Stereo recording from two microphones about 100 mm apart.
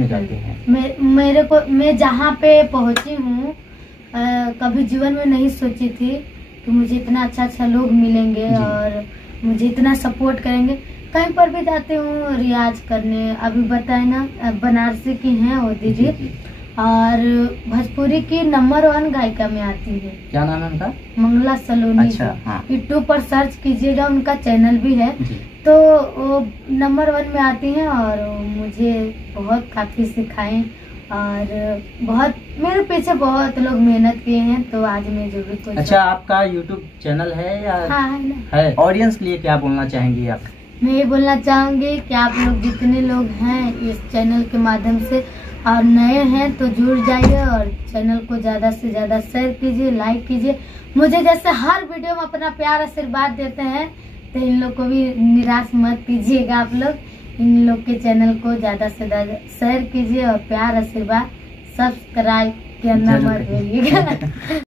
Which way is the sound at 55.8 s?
20° left (ahead or behind).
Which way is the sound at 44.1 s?
25° left (ahead or behind).